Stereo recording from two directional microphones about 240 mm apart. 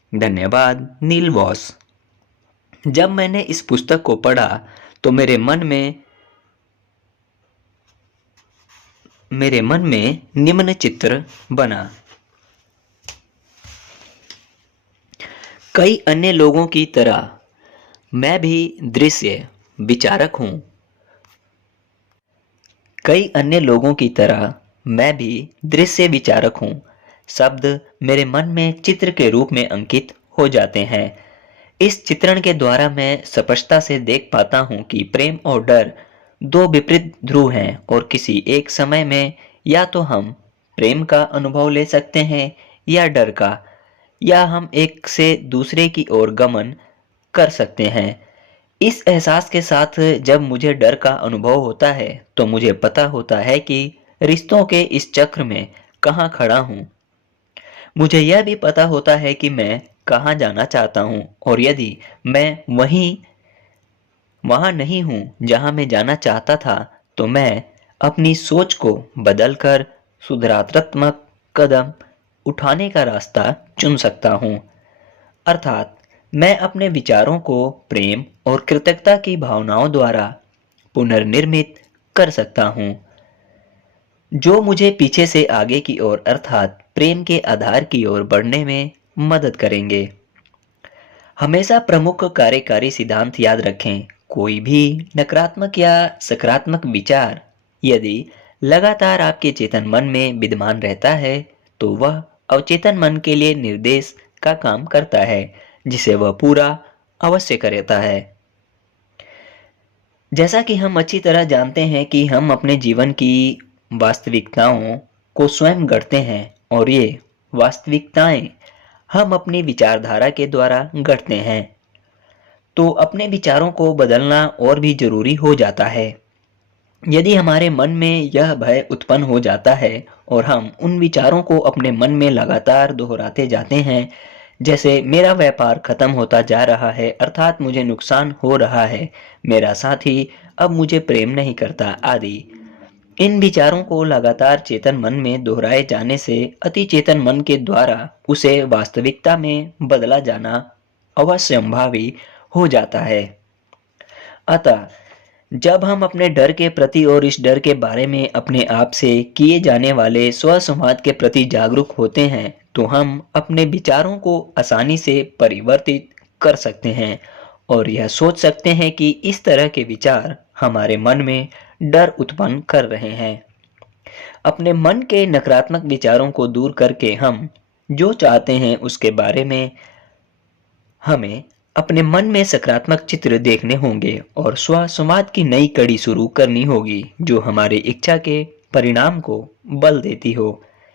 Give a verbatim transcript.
धन्यवाद नील बॉस। जब मैंने इस पुस्तक को पढ़ा तो मेरे मन में मेरे मन में निम्न चित्र बना। कई अन्य लोगों की तरह मैं भी दृश्य विचारक हूँ। कई अन्य लोगों की तरह मैं भी दृश्य विचारक हूँ। शब्द मेरे मन में चित्र के रूप में अंकित हो जाते हैं। इस चित्रण के द्वारा मैं स्पष्टता से देख पाता हूँ कि प्रेम और डर दो विपरीत ध्रुव हैं और किसी एक समय में या तो हम प्रेम का अनुभव ले सकते हैं या डर का, या हम एक से दूसरे की ओर गमन कर सकते हैं। इस एहसास के साथ जब मुझे डर का अनुभव होता है तो मुझे पता होता है कि रिश्तों के इस चक्र में कहाँ खड़ा हूँ। मुझे यह भी पता होता है कि मैं कहाँ जाना चाहता हूँ और यदि मैं वहीं वहाँ नहीं हूँ जहाँ मैं जाना चाहता था तो मैं अपनी सोच को बदलकर सुधारात्मक कदम उठाने का रास्ता चुन सकता हूँ। अर्थात मैं अपने विचारों को प्रेम और कृतज्ञता की भावनाओं द्वारा पुनर्निर्मित कर सकता हूँ, जो मुझे पीछे से आगे की ओर अर्थात प्रेम के आधार की ओर बढ़ने में मदद करेंगे। हमेशा प्रमुख कार्यकारी सिद्धांत याद रखें। कोई भी नकारात्मक या सकारात्मक विचार यदि लगातार आपके चेतन मन में विद्यमान रहता है तो वह अवचेतन मन के लिए निर्देश का काम करता है, जिसे वह पूरा अवश्य करता है। जैसा कि हम अच्छी तरह जानते हैं कि हम अपने जीवन की वास्तविकताओं को स्वयं गढ़ते हैं और ये वास्तविकताएं हम अपनी विचारधारा के द्वारा गढ़ते हैं, तो अपने विचारों को बदलना और भी जरूरी हो जाता है। यदि हमारे मन में यह भय उत्पन्न हो जाता है और हम उन विचारों को अपने मन में लगातार दोहराते जाते हैं, जैसे मेरा व्यापार खत्म होता जा रहा है अर्थात मुझे नुकसान हो रहा है, मेरा साथी अब मुझे प्रेम नहीं करता आदि, इन विचारों को लगातार चेतन मन में दोहराए जाने से अति चेतन मन के द्वारा उसे वास्तविकता में बदला जाना अवश्यंभावी हो जाता है। अतः जब हम अपने डर के प्रति और इस डर के बारे में अपने आप से किए जाने वाले स्वसंवाद के प्रति जागरूक होते हैं तो हम अपने विचारों को आसानी से परिवर्तित कर सकते हैं और यह सोच सकते हैं कि इस तरह के विचार हमारे मन में डर उत्पन्न कर रहे हैं। अपने मन के नकारात्मक विचारों को दूर करके हम जो चाहते हैं उसके बारे में हमें अपने मन में सकारात्मक चित्र देखने होंगे और स्वसंवाद की नई कड़ी शुरू करनी होगी जो हमारी इच्छा के परिणाम को बल देती हो।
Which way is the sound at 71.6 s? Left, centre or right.
Left.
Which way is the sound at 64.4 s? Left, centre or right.
Left.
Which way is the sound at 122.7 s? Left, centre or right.
Left.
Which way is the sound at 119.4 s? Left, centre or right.
Left.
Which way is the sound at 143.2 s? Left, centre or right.
Left.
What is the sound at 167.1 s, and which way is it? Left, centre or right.
Speech, left.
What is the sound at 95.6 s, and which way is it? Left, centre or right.
Speech, left.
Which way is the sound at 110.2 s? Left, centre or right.
Left.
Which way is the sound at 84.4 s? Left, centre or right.
Left.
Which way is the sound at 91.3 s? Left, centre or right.
Left.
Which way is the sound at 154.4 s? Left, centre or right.
Left.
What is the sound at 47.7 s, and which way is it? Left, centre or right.
Speech, left.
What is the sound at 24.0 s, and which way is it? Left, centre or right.
Speech, left.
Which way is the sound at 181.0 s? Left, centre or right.
Left.